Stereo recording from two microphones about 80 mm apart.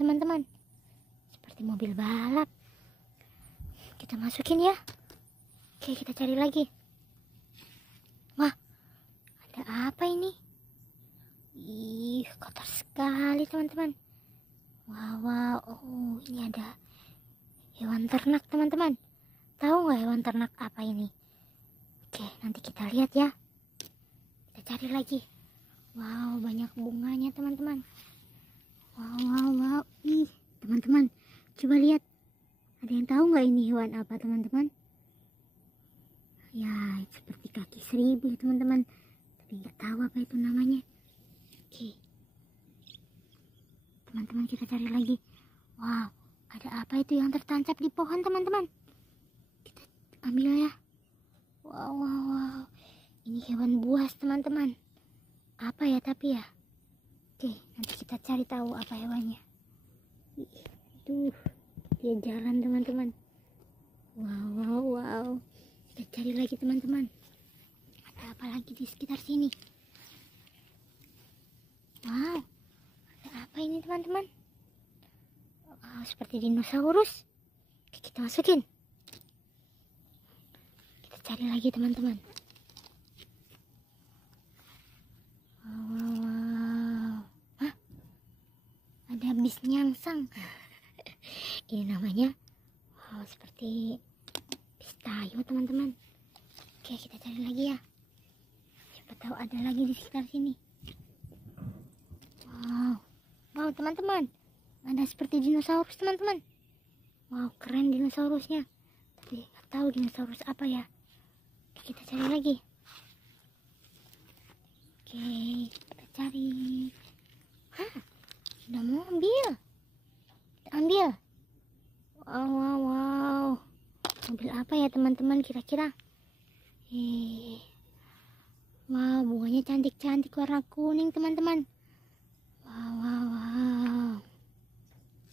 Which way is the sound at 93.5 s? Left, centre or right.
Centre.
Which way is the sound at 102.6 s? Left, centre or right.
Centre.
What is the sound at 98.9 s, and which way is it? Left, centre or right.
Speech, centre.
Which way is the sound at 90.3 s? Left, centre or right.
Centre.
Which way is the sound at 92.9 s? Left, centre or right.
Centre.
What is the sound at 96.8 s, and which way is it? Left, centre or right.
Speech, centre.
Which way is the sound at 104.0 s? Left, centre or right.
Centre.